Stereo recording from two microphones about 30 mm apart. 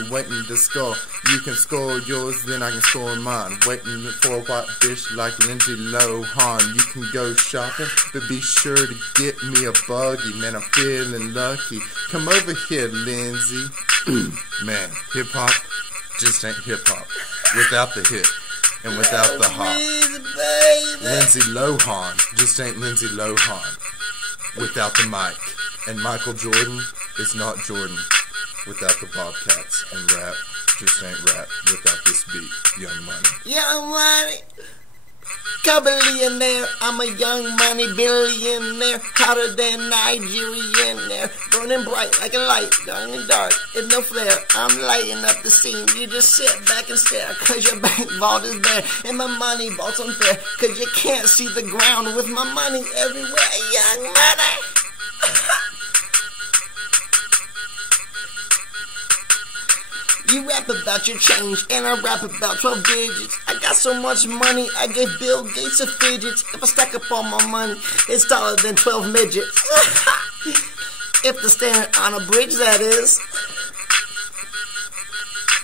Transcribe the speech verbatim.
waiting to score. You can score yours, then I can score mine. Waiting for a white bitch like Lindsay Lohan. You can go shopping, but be sure to get me a buggy. Man, I'm feeling lucky. Come over here, Lindsay. Man, hip-hop just ain't hip-hop without the hip and without the hop. Lindsay Lohan just ain't Lindsay Lohan without the mic. And Michael Jordan is not Jordan without the Bobcats. And rap just ain't rap without this beat. Young Money. Young Money. Billionaire, I'm a young money billionaire, hotter than Nigerian air, burning bright like a light, young and dark, with no flare. I'm lighting up the scene. You just sit back and stare, cause your bank vault is bare, and my money vault's unfair, cause you can't see the ground with my money everywhere. Young Money. You rap about your change, and I rap about twelve digits. I got so much money, I gave Bill Gates a fidgets. If I stack up all my money, it's taller than twelve midgets. If they're standing on a bridge, that is.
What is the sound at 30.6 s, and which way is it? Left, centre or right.
Music, left.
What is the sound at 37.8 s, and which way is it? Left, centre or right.
Speech, left.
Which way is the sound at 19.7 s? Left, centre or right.
Left.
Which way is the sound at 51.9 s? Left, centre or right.
Left.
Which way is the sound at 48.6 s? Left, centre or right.
Left.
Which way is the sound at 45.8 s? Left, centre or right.
Left.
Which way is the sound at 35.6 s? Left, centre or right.
Left.